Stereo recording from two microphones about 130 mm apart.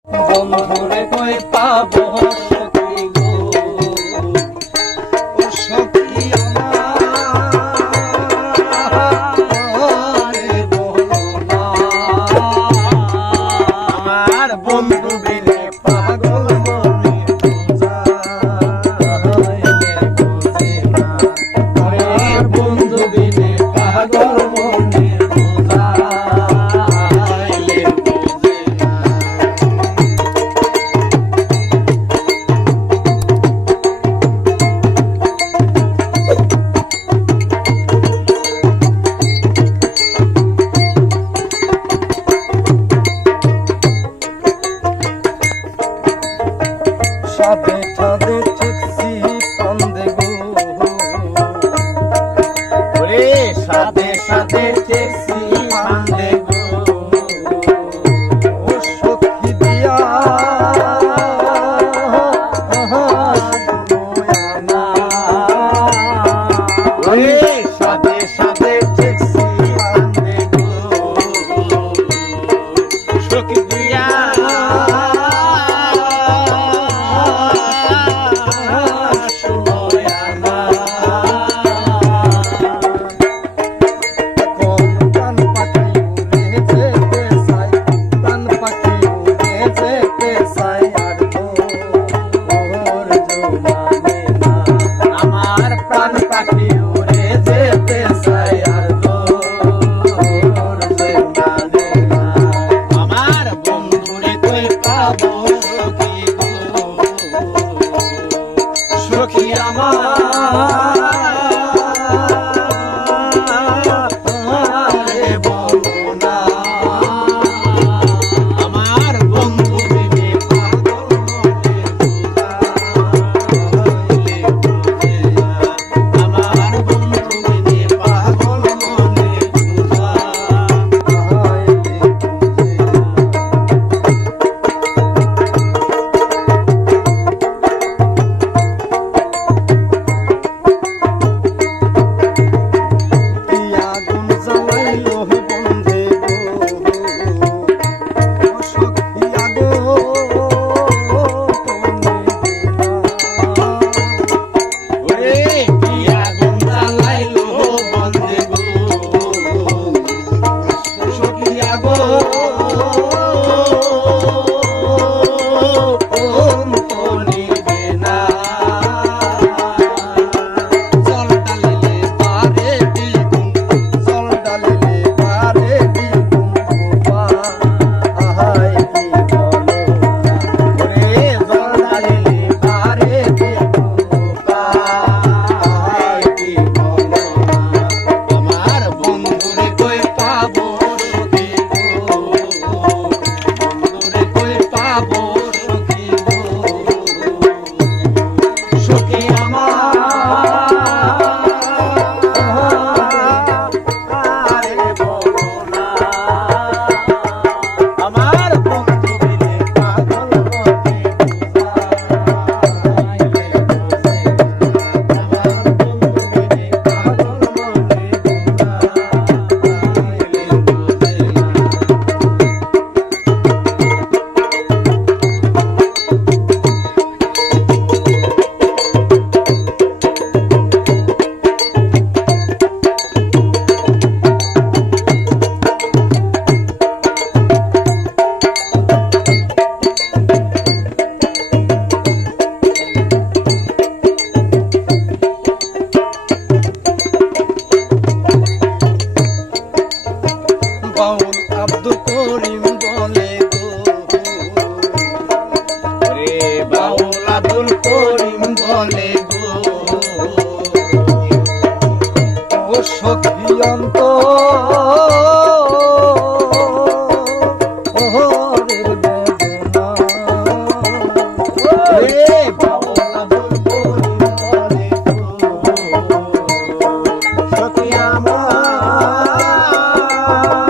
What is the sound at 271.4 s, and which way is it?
Music, 20° right (ahead or behind).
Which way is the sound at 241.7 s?
35° left (ahead or behind).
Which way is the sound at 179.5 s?
15° right (ahead or behind).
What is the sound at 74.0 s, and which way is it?
Music, 15° left (ahead or behind).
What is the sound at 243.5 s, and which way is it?
Music, 65° left (ahead or behind).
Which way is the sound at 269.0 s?
10° right (ahead or behind).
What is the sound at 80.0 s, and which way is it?
Music, 30° left (ahead or behind).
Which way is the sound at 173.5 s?
15° right (ahead or behind).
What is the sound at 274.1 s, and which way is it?
Music, 15° right (ahead or behind).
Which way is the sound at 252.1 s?
Centre (ahead or behind).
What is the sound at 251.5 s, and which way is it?
Music, 25° left (ahead or behind).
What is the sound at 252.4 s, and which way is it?
Music, 15° right (ahead or behind).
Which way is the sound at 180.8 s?
25° left (ahead or behind).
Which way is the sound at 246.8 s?
20° left (ahead or behind).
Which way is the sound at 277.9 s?
30° left (ahead or behind).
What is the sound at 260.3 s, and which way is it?
Music, 20° right (ahead or behind).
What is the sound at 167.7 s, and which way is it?
Music, 25° left (ahead or behind).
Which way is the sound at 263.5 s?
10° right (ahead or behind).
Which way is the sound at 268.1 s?
20° left (ahead or behind).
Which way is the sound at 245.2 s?
45° left (ahead or behind).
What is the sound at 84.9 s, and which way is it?
Music, 10° right (ahead or behind).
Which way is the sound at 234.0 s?
5° right (ahead or behind).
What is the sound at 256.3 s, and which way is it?
Music, 25° left (ahead or behind).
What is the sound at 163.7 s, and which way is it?
Music, 20° left (ahead or behind).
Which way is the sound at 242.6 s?
50° left (ahead or behind).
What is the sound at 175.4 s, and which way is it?
Music, centre (ahead or behind).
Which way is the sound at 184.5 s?
25° left (ahead or behind).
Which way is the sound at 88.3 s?
20° left (ahead or behind).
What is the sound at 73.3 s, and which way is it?
Music, centre (ahead or behind).